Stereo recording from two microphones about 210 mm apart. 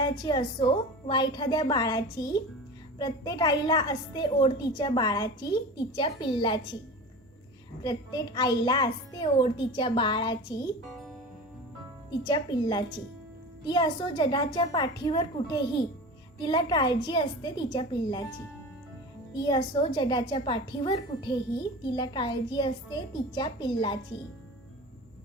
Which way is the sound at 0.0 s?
20° left (ahead or behind).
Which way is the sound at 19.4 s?
20° left (ahead or behind).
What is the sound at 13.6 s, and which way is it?
A woman's voice, 20° left (ahead or behind).